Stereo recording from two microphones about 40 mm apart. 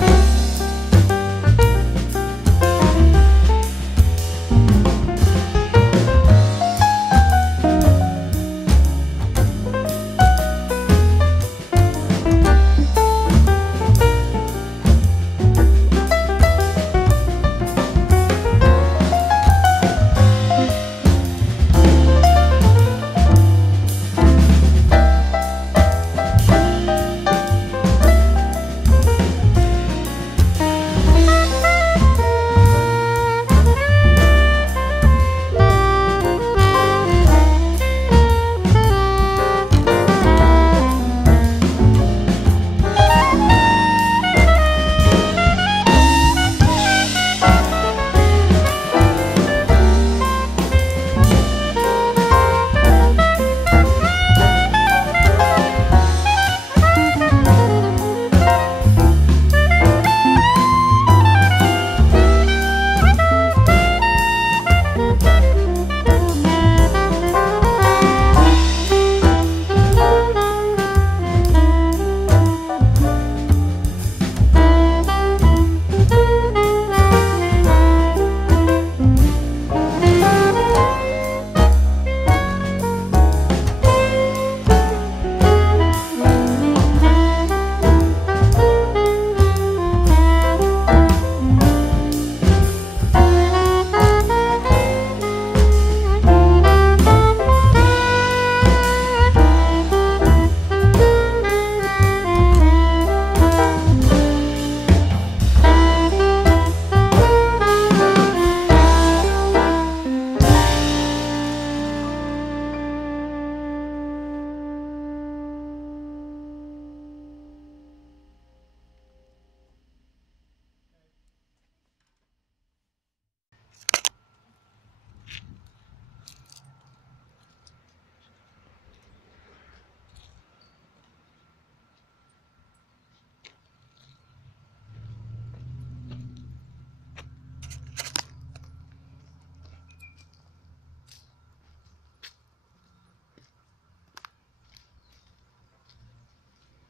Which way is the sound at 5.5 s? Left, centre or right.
Centre.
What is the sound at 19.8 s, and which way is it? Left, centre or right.
Music, left.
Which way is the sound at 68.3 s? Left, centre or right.
Centre.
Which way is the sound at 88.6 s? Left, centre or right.
Centre.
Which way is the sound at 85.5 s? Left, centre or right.
Centre.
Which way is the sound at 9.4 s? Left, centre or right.
Centre.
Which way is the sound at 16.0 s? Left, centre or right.
Centre.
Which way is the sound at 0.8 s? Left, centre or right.
Centre.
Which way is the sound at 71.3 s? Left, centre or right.
Centre.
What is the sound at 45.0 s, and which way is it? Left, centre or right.
Music, centre.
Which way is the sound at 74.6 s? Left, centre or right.
Centre.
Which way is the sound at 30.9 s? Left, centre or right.
Centre.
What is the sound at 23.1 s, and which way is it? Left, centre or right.
Music, centre.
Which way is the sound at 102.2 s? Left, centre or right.
Centre.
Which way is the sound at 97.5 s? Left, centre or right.
Centre.